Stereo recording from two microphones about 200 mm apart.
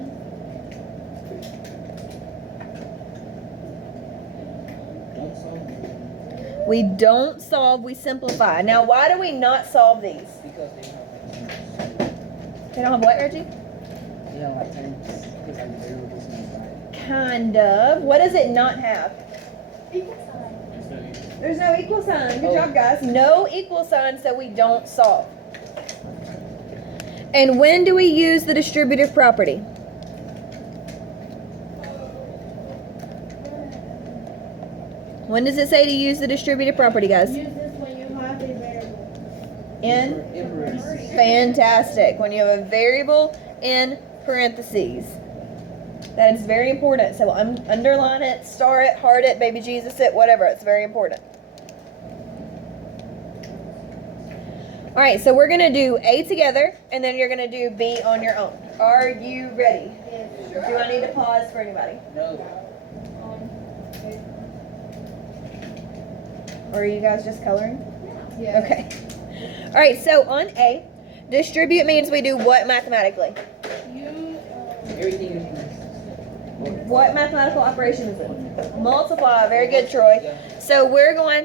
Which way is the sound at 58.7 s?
55° left (ahead or behind).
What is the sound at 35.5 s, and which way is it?
A woman's voice, 30° left (ahead or behind).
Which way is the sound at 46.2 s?
55° left (ahead or behind).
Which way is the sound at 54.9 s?
60° left (ahead or behind).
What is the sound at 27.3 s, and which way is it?
A woman's voice, 55° left (ahead or behind).